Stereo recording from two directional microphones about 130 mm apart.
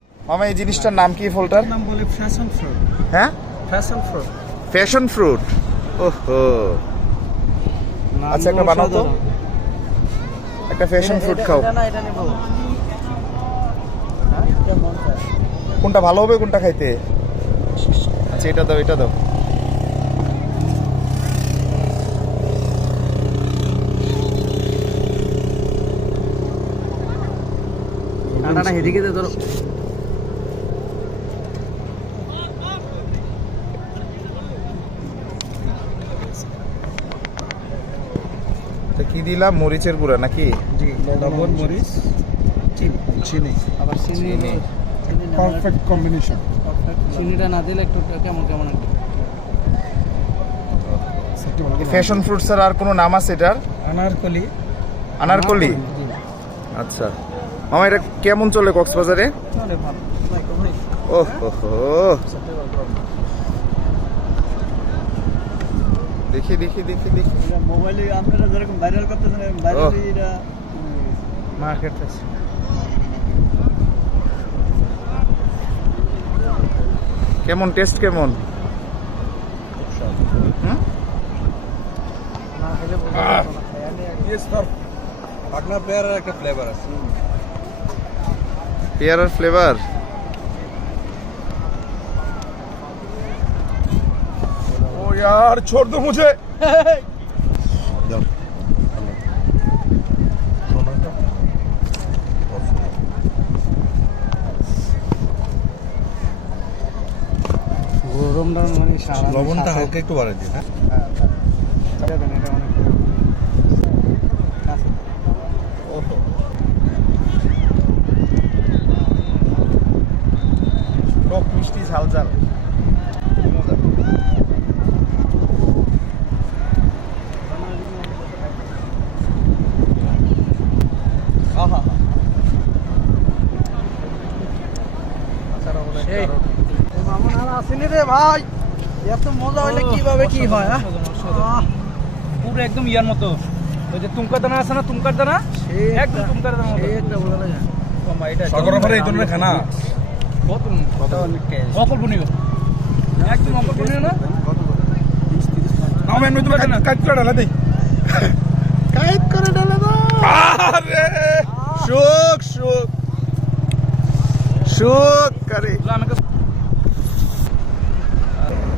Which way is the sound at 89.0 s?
Centre (ahead or behind).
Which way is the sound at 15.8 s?
20° left (ahead or behind).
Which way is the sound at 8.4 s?
15° left (ahead or behind).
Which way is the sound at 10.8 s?
25° left (ahead or behind).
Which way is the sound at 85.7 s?
25° left (ahead or behind).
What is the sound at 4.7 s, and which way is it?
A man's voice, 5° left (ahead or behind).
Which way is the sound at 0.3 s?
Centre (ahead or behind).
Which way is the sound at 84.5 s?
15° left (ahead or behind).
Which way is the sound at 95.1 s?
20° left (ahead or behind).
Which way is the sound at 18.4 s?
10° right (ahead or behind).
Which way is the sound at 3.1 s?
15° left (ahead or behind).